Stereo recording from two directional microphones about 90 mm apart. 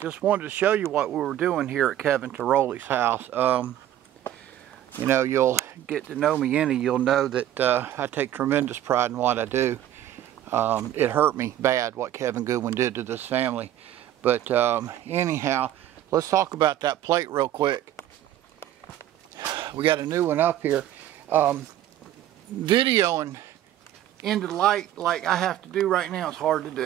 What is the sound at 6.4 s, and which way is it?
Speech, 10° right (ahead or behind).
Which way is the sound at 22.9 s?
30° right (ahead or behind).